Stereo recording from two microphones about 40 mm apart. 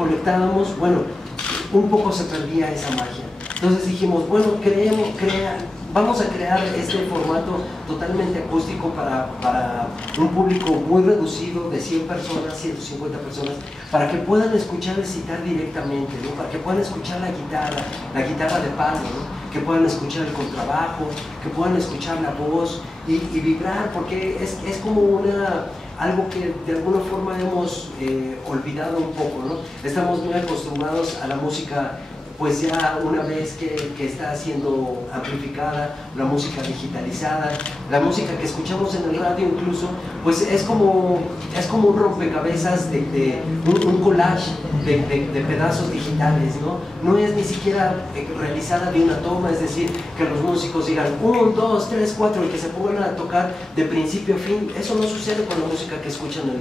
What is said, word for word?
conectábamos, bueno, un poco se perdía esa magia. Entonces dijimos, bueno, creemos, crea, vamos a crear este formato totalmente acústico para, para un público muy reducido de cien personas, ciento cincuenta personas, para que puedan escuchar el sitar directamente, ¿no? Para que puedan escuchar la guitarra, la guitarra de palo, ¿no? Que puedan escuchar el contrabajo, que puedan escuchar la voz y, y vibrar, porque es, es como una... algo que de alguna forma hemos eh, olvidado un poco, ¿no? Estamos muy acostumbrados a la música, pues ya una vez que, que está siendo amplificada, la música digitalizada, la música que escuchamos en el radio incluso, pues es como, es como un rompecabezas, de, de un, un collage de, de, de pedazos digitales, ¿no? No es ni siquiera realizada de una toma, es decir, que los músicos digan un, dos, tres, cuatro y que se pongan a tocar de principio a fin. Eso no sucede con la música que escuchan en el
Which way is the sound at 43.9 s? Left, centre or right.
Centre.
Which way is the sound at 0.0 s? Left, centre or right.
Centre.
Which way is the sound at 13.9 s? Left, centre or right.
Centre.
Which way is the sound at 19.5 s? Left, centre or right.
Centre.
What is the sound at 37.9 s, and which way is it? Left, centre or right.
Speech, centre.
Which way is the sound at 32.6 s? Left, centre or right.
Centre.